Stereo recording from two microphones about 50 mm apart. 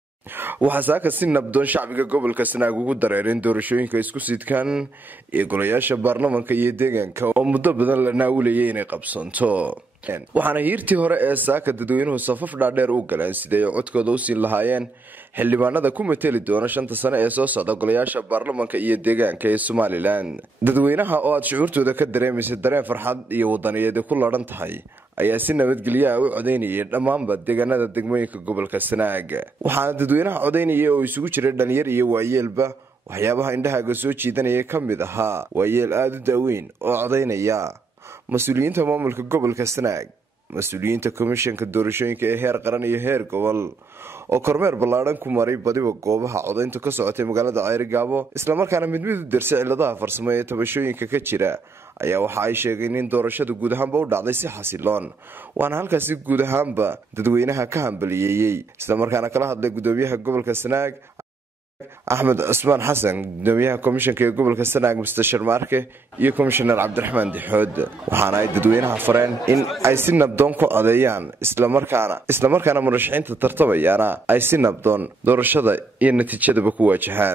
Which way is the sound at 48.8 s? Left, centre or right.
Right.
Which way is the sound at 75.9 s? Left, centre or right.
Right.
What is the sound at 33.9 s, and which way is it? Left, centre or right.
Speech, right.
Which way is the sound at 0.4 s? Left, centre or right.
Right.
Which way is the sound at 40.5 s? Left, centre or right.
Right.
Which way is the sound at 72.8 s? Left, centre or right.
Right.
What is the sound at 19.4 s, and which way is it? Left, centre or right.
Speech, right.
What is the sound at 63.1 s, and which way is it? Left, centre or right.
A man's voice, right.